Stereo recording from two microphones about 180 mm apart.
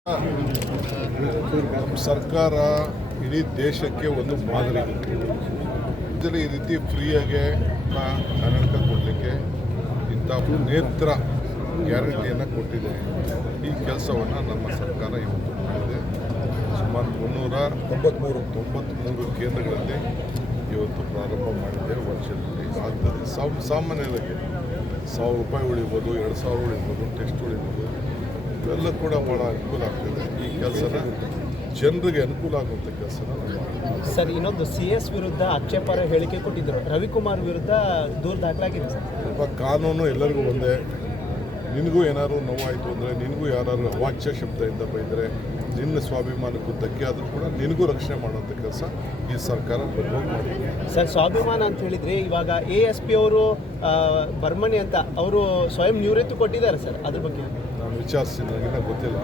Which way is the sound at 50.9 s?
30° left (ahead or behind).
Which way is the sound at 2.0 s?
Centre (ahead or behind).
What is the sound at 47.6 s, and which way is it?
A man's voice, centre (ahead or behind).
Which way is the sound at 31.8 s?
Centre (ahead or behind).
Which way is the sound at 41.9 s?
5° left (ahead or behind).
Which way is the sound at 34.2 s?
30° left (ahead or behind).